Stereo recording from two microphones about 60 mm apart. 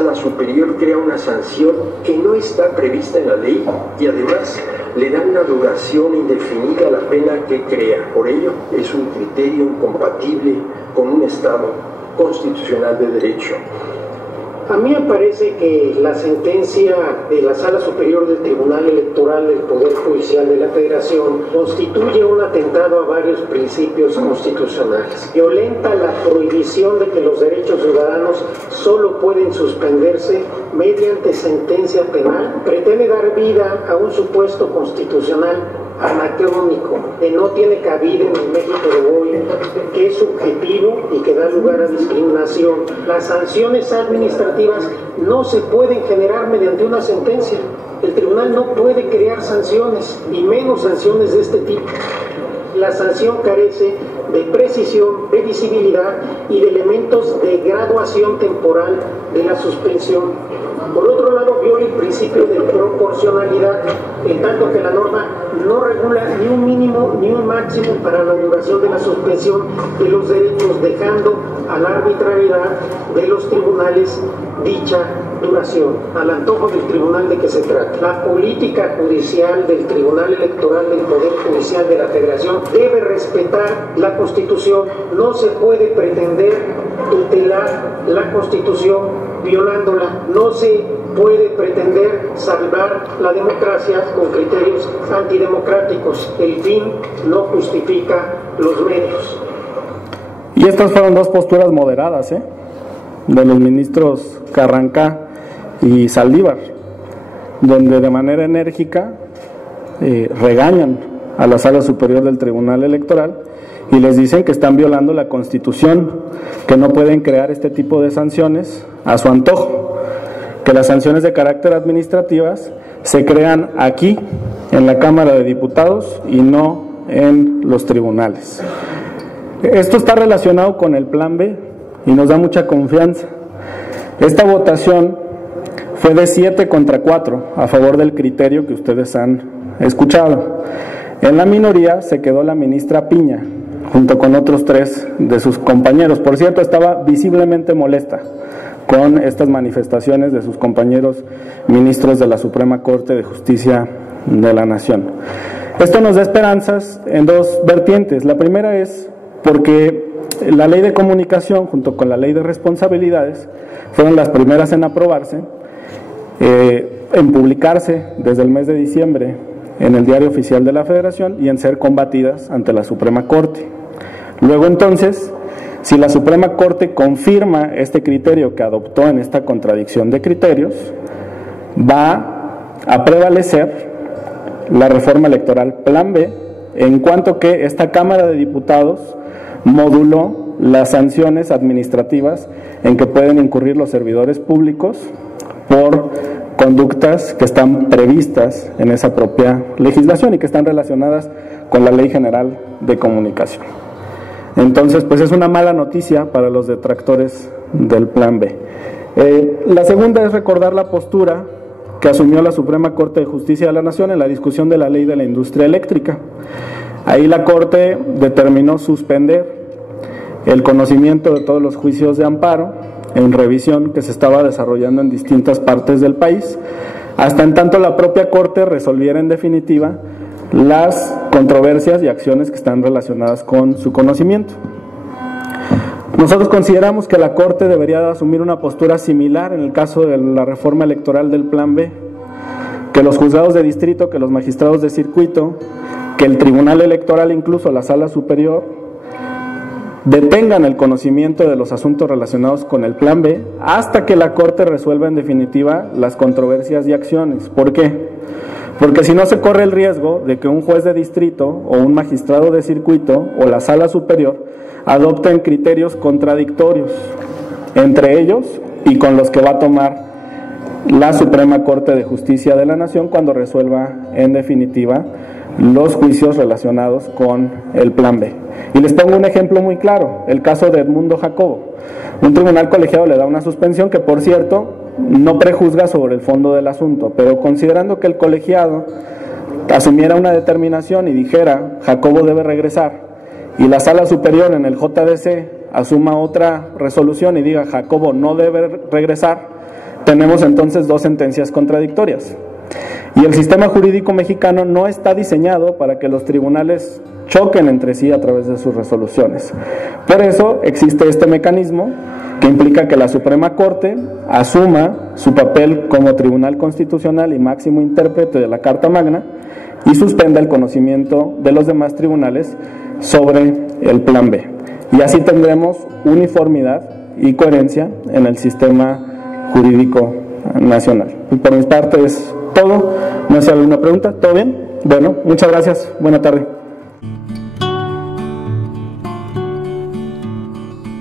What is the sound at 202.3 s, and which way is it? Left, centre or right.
A man's voice, right.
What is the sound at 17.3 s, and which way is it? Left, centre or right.
A man's voice, right.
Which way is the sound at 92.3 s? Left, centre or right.
Right.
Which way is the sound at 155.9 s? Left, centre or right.
Right.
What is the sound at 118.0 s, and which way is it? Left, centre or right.
Speech, right.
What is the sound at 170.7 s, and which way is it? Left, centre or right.
A man's voice, right.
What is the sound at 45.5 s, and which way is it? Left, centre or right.
Speech, right.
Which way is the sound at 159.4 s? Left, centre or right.
Right.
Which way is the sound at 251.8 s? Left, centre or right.
Centre.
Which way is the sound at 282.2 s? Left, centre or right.
Centre.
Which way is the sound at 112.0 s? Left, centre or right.
Right.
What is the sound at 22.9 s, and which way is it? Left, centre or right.
A man's voice, right.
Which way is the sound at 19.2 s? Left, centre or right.
Right.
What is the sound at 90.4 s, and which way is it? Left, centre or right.
A man's voice, right.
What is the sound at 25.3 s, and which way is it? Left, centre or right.
Speech, right.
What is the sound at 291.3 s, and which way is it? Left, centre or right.
A man's voice, centre.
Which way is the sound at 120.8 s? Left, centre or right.
Centre.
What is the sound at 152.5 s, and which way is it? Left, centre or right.
A man's voice, centre.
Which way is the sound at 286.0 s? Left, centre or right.
Right.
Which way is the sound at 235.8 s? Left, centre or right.
Right.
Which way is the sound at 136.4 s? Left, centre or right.
Right.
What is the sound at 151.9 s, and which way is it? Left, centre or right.
A man's voice, right.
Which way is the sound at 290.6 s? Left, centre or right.
Right.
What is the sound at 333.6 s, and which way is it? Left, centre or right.
A man's voice, right.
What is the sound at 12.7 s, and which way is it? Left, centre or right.
A man's voice, right.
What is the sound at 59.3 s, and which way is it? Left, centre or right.
Speech, right.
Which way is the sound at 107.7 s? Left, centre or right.
Centre.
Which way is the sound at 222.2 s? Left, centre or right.
Right.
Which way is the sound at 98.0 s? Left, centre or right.
Right.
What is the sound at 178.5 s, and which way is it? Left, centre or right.
A man's voice, right.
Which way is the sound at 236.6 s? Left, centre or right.
Centre.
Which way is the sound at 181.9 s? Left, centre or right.
Right.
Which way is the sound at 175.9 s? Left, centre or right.
Centre.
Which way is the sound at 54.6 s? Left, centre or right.
Right.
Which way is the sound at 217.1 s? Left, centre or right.
Right.